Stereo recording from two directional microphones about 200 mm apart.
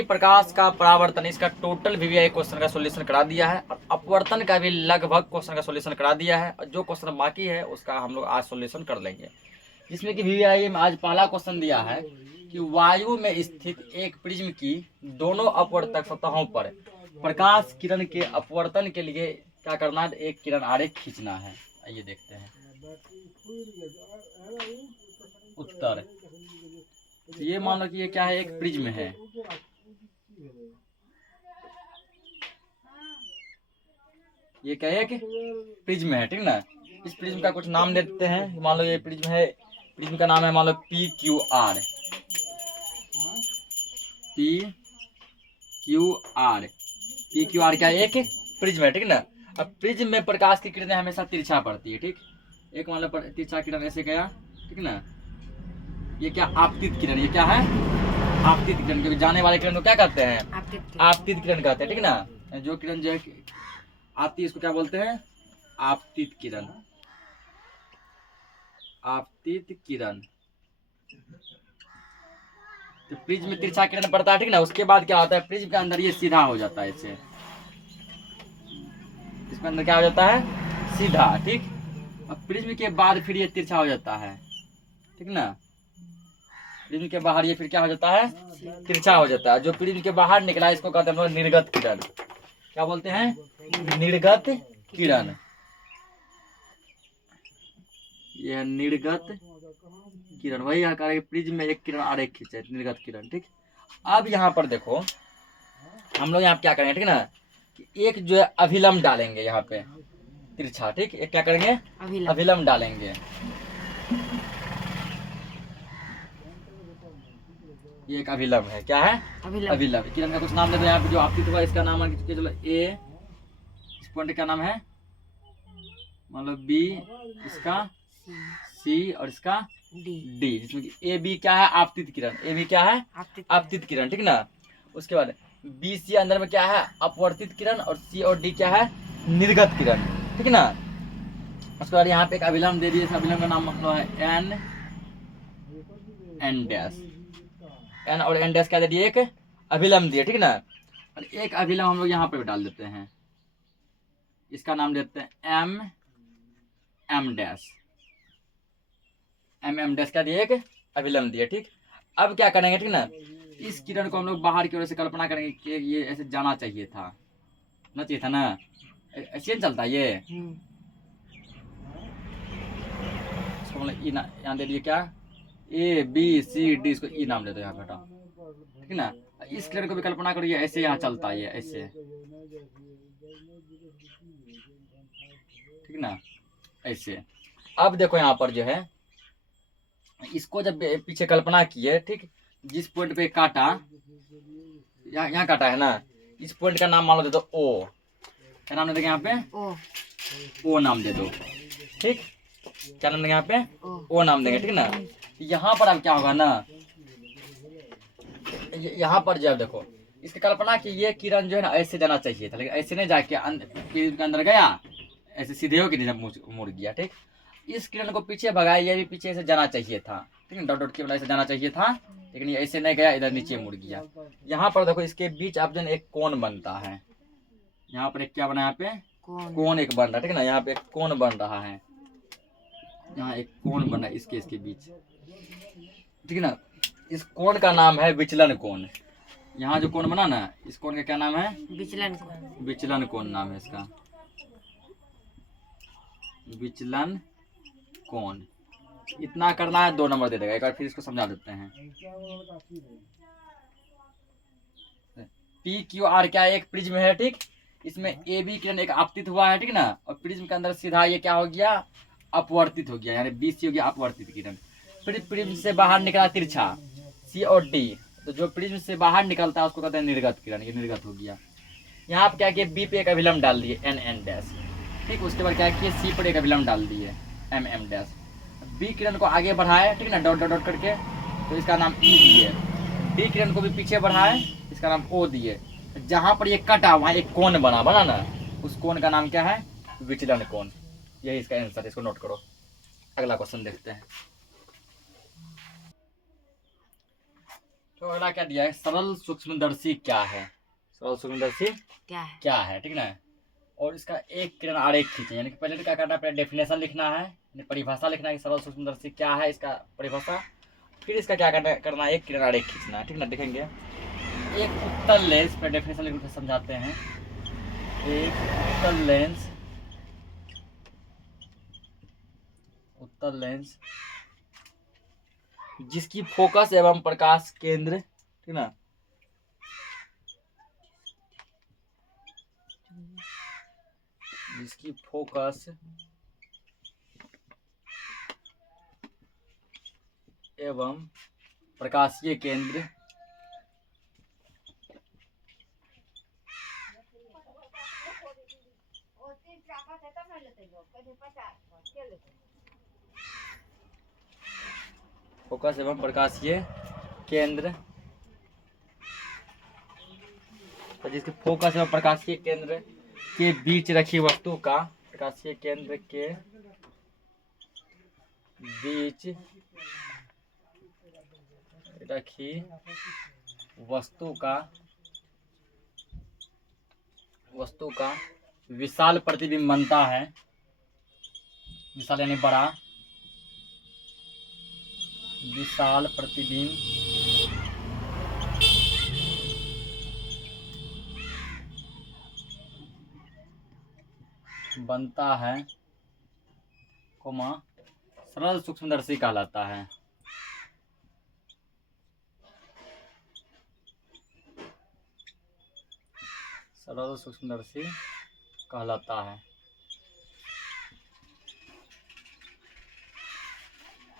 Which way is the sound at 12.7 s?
20° left (ahead or behind).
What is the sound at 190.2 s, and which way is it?
Speech, 20° left (ahead or behind).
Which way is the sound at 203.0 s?
30° left (ahead or behind).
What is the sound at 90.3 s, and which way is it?
A man's voice, 15° left (ahead or behind).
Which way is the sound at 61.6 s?
15° left (ahead or behind).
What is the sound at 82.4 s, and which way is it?
A man's voice, 15° left (ahead or behind).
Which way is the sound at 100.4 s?
5° left (ahead or behind).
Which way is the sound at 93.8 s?
15° left (ahead or behind).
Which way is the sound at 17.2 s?
5° right (ahead or behind).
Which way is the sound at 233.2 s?
15° left (ahead or behind).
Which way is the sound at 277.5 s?
15° left (ahead or behind).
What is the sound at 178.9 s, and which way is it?
Speech, 15° left (ahead or behind).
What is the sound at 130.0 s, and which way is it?
Speech, centre (ahead or behind).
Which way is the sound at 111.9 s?
Centre (ahead or behind).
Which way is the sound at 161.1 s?
25° left (ahead or behind).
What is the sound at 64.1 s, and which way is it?
Speech, 20° left (ahead or behind).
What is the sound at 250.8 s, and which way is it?
Speech, 15° left (ahead or behind).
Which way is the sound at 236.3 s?
15° left (ahead or behind).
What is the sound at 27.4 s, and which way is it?
A man's voice, 20° left (ahead or behind).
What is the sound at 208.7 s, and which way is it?
Speech, 15° left (ahead or behind).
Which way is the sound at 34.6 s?
10° left (ahead or behind).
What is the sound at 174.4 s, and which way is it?
Speech, 10° left (ahead or behind).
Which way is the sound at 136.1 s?
20° left (ahead or behind).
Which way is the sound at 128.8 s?
15° left (ahead or behind).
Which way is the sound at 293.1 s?
30° left (ahead or behind).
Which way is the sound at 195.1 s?
15° left (ahead or behind).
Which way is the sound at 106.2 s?
30° left (ahead or behind).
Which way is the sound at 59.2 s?
25° left (ahead or behind).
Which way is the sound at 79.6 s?
15° left (ahead or behind).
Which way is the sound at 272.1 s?
10° left (ahead or behind).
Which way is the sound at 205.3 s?
20° left (ahead or behind).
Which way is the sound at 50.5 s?
15° left (ahead or behind).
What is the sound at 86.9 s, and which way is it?
A man's voice, 5° left (ahead or behind).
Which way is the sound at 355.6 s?
25° left (ahead or behind).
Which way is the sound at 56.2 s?
20° left (ahead or behind).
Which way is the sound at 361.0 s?
5° right (ahead or behind).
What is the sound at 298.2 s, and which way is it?
Speech, 25° left (ahead or behind).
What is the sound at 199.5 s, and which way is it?
Speech, centre (ahead or behind).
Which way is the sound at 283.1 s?
15° left (ahead or behind).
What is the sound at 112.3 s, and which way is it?
Speech, 15° left (ahead or behind).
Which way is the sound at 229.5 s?
15° left (ahead or behind).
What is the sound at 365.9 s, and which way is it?
Speech, 5° left (ahead or behind).